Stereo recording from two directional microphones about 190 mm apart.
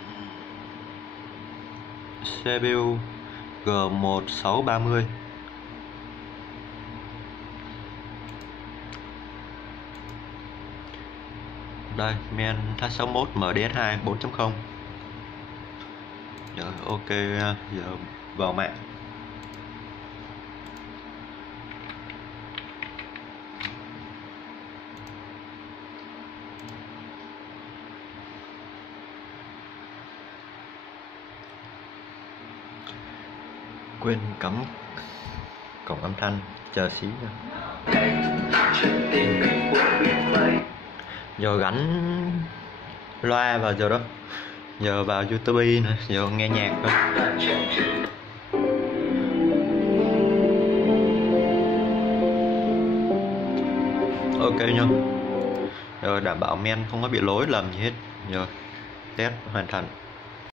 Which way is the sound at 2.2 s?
10° left (ahead or behind).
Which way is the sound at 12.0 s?
5° left (ahead or behind).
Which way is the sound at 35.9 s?
10° right (ahead or behind).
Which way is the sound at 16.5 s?
5° right (ahead or behind).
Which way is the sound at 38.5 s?
45° right (ahead or behind).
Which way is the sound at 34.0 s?
10° right (ahead or behind).